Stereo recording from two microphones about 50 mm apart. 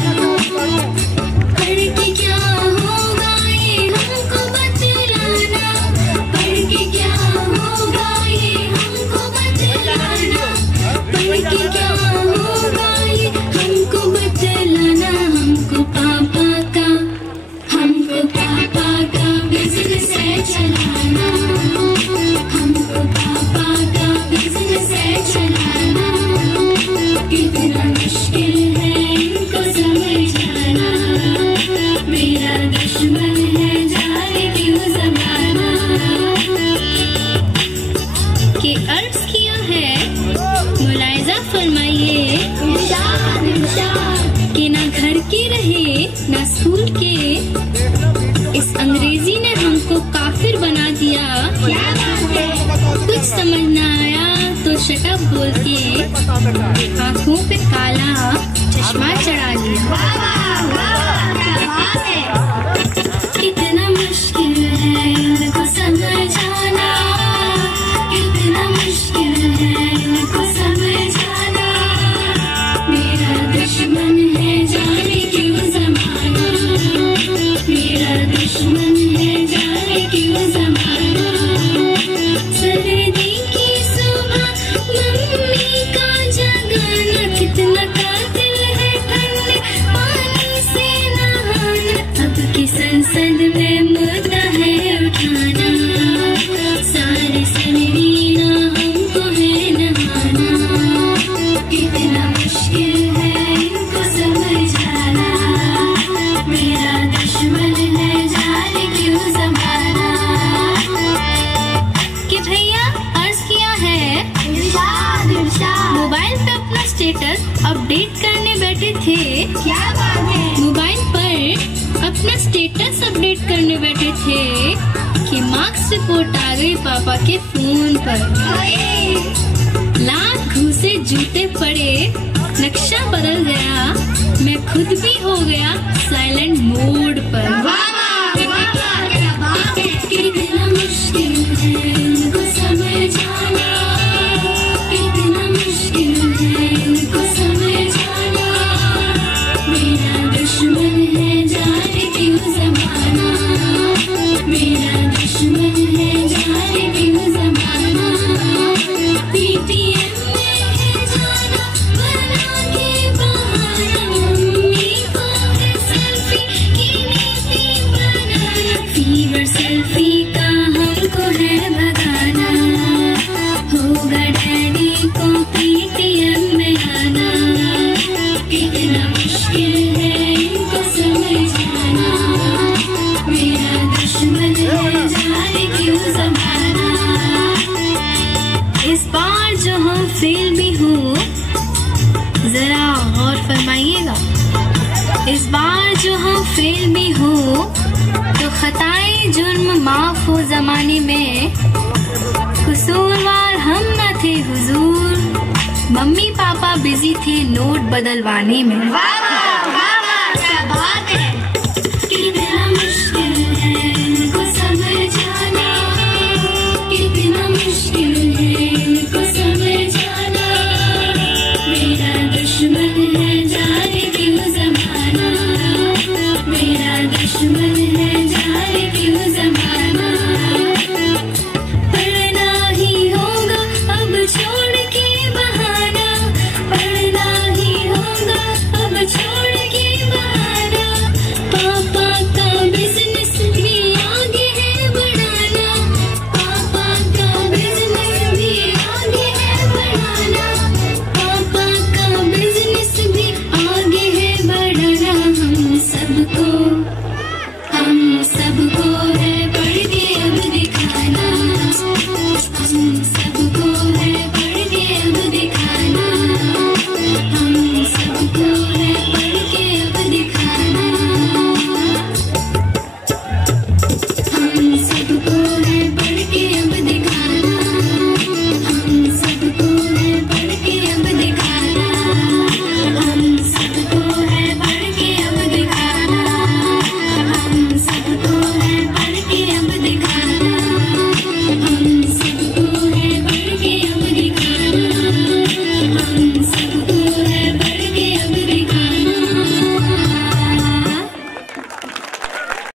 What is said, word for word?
ना स्कूल के इस अंग्रेजी ने हमको काफिर बना दिया। क्या बात है? कुछ समझ ना आया तो शटअप बोल के आँखों पे काला चश्मा चढ़ा लिया। कितना मुश्किल है इनको समझाना, कितना मुश्किल है इनको समझाना। मेरा दुश्मन है जाने क्यों ज़माना, मेरा दुश्मन है जाने क्यों ज़माना। सर्दी की सुबह मम्मी का जगाना, कितना कातिल है ठंडे पानी से नहाना। अब की संसद में मुद्दा है उठाना, सारी सनरीना हमको है नहाना। कितना मुश्किल है इनको समझाना, मेरा दुश्मन है जाने क्यों ज़माना। कि भैया अर्ज किया है मोबाइल पे अपना स्टेटस अपडेट करने बैठे थे। क्या बात है? मोबाइल पर अपना स्टेटस अपडेट करने बैठे थे कि मार्क्स रिपोर्ट आ गई पापा के फोन पर। लाख घूसे जूते पड़े, नक्शा बदल गया, मैं खुद भी हो गया साइलेंट मोड पर। कितना मुश्किल है इनको समझाना, कितना मुश्किल है इनको समझाना। मेरा दुश्मन है जाने क्यों ज़माना, मेरा दुश्मन है जाने क्यों ज़माना। पीटीएम में है जाना बना के बहाना, मम्मी फीवर सेल्फी का हमको है भगाना, होगा डैडी को पीटीएम में आना, कितना मुश्किल है इनको समझाना, मेरा दुश्मन है जाने क्यों ज़माना। इस बार जो हम फेल भी हो, जरा गौर फरमाइएगा, इस बार जो हम फेल भी हो तो खताएं जुर्म माफ हो जमाने में, कसूरवार हम न थे हुजूर, मम्मी पापा बिजी थे नोट बदलवाने में। वाह वाह वाह क्या बात है। कितना मुश्किल है इनको समझाना, कितना मुश्किल है इनको समझाना, मेरा दुश्मन है जाने क्यों ज़माना, मेरा दुश्मन है जाने क्यों ज़माना। पढ़ना ही होगा अब छोड़ के बहाना, पढ़ना ही होगा अब छोड़ के बहाना, पापा का बिजनेस भी आगे है बढ़ाना, पापा का बिजनेस भी आगे है बढ़ाना, पापा का बिजनेस भी आगे है बढ़ाना। हम सबको हम सबको है पढ़ के अब दिखाना, हम सबको है पढ़ के अब दिखाना, हम सबको है पढ़ के अब दिखाना, हम सबको है पढ़ के अब दिखाना, हम सबको है पढ़ के अब दिखाना, हम सबको है पढ़ के अब दिखाना, हम सबको है पढ़ के अब दिखाना, हम सबको है पढ़ के अब दिखाना, हम सबको है पढ़ के अब दिखाना।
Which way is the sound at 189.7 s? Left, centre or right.
Right.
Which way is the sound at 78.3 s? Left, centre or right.
Centre.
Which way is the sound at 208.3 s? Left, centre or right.
Centre.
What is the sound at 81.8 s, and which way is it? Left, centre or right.
Music, centre.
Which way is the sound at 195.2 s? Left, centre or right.
Centre.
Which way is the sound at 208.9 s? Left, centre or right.
Left.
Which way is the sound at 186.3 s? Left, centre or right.
Centre.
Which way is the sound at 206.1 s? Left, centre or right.
Centre.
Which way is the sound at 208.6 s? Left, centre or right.
Centre.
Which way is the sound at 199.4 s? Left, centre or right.
Left.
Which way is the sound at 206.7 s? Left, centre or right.
Centre.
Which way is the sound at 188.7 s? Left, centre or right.
Centre.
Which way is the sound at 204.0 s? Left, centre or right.
Centre.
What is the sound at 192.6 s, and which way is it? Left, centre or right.
Music, centre.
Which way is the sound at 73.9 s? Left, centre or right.
Centre.